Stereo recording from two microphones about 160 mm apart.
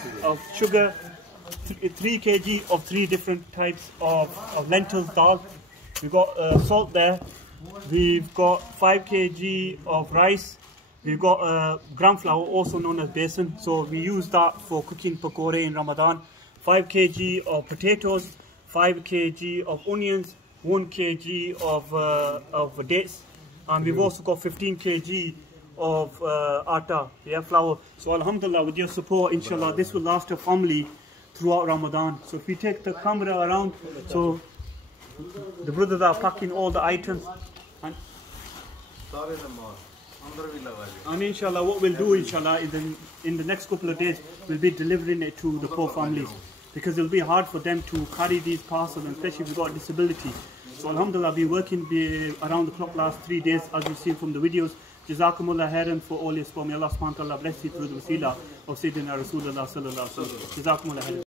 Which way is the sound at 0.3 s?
55° right (ahead or behind).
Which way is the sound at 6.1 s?
50° right (ahead or behind).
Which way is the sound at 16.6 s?
45° right (ahead or behind).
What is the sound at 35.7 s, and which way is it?
Speech, 15° right (ahead or behind).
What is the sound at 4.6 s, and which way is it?
Speech, 60° right (ahead or behind).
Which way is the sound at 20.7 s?
40° right (ahead or behind).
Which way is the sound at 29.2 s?
25° right (ahead or behind).